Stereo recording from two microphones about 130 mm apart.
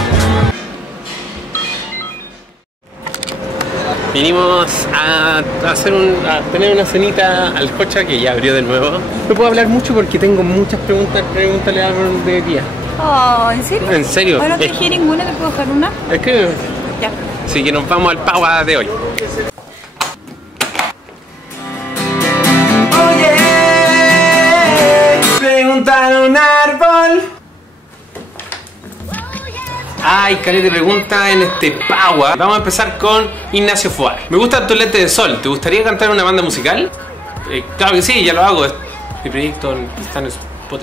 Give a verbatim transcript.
Vinimos a hacer un, a tener una cenita al Cocha, que ya abrió de nuevo. No puedo hablar mucho porque tengo muchas preguntas. Pregúntale a de día. Oh, ¿en serio? ¿En serio? Bueno, no te dejé ninguna, ¿te puedo dejar una? Es que... Ya. Así que nos vamos al Paua de hoy. Oye, preguntar a un árbol. Hay caleta de preguntas en este Paua. Vamos a empezar con Ignacio Foar. Me gusta tu lente de sol. ¿Te gustaría cantar en una banda musical? Eh, claro que sí, ya lo hago. Mi proyecto está en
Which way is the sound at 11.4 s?
15° right (ahead or behind).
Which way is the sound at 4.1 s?
5° right (ahead or behind).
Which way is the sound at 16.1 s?
10° right (ahead or behind).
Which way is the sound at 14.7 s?
10° left (ahead or behind).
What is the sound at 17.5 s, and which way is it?
Speech, 5° right (ahead or behind).